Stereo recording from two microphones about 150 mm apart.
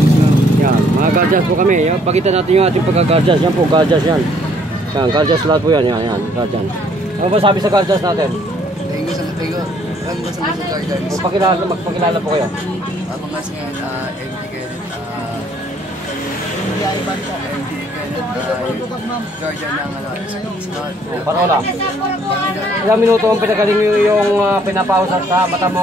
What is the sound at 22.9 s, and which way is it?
A man's voice, 20° right (ahead or behind).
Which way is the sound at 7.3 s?
30° right (ahead or behind).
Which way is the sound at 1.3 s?
60° right (ahead or behind).